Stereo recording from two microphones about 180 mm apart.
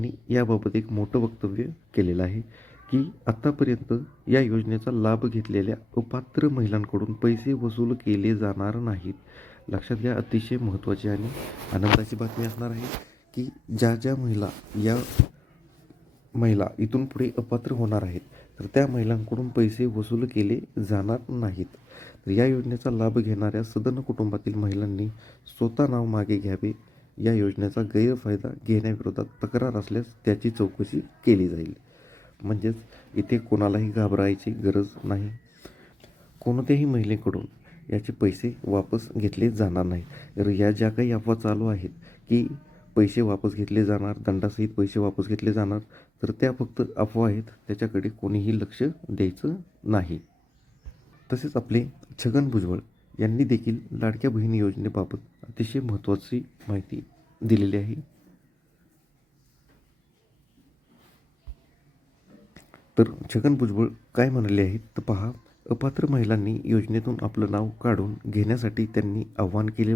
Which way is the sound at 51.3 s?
15° left (ahead or behind).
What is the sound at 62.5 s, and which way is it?
Speech, 15° left (ahead or behind).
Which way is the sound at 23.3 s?
15° left (ahead or behind).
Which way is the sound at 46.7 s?
10° left (ahead or behind).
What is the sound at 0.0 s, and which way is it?
Speech, 10° left (ahead or behind).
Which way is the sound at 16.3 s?
10° left (ahead or behind).